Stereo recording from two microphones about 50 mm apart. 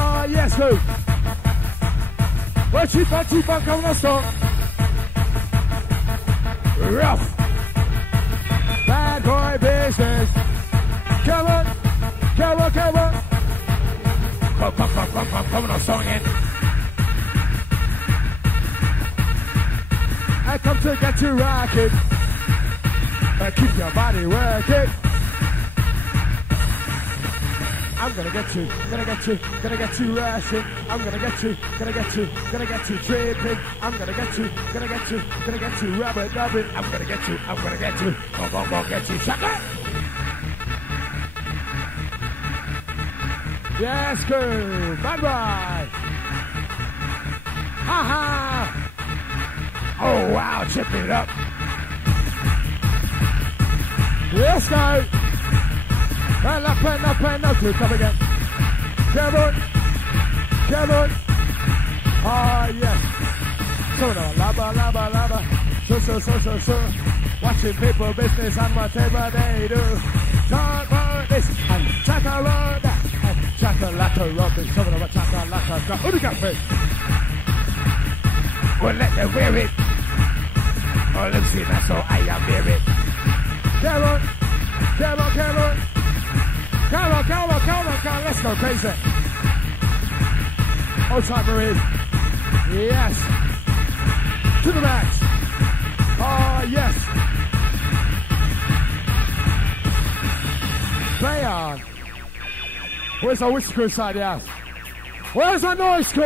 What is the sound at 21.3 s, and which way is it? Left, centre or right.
Music, left.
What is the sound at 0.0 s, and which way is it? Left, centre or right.
Music, left.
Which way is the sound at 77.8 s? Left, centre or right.
Left.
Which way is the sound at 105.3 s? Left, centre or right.
Left.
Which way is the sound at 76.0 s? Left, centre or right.
Left.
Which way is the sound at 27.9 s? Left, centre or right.
Left.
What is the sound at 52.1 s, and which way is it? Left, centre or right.
Music, left.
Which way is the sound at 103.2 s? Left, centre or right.
Left.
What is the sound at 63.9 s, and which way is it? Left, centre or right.
Music, left.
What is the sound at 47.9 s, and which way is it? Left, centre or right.
Speech, left.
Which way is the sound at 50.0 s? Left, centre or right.
Left.